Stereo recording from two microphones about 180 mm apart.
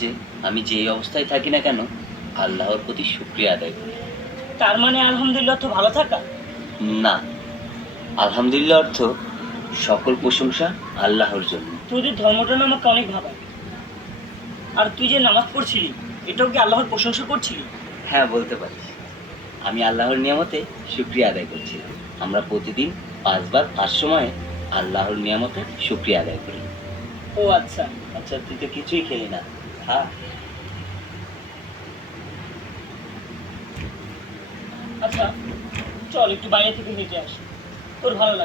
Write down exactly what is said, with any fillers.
যে আমি যে অবস্থায় থাকি না কেন আল্লাহর প্রতি শুকরিয়া আদায় করি। তার মানে আলহামদুলিল্লাহ তো ভালো থাকা না, আলহামদুলিল্লাহ অর্থ সকল প্রশংসা আল্লাহর জন্য। তোদের ধর্মটা না আমাকে অনেক ভাবায়। আর তুই যে নামাজ পড়ছিলি এটাও কি আল্লাহর প্রশংসা করছিলি? হ্যাঁ বলতে পারিস, আমি আল্লাহর নিয়ামতে শুকরিয়া আদায় করছি। আমরা প্রতিদিন পাঁচবার পাঁচ সময়ে আল্লাহর নিয়ামতে শুকরিয়া আদায় করি। ও আচ্ছা আচ্ছা, তুই তো কিছুই খেলি না, হ্যাঁ। আচ্ছা চল একটু বাইরে থেকে হেঁটে আসি, তোর ভালো লাগে।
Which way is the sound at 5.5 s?
15° right (ahead or behind).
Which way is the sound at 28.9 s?
35° right (ahead or behind).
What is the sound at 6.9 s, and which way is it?
A man's voice, centre (ahead or behind).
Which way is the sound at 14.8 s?
25° right (ahead or behind).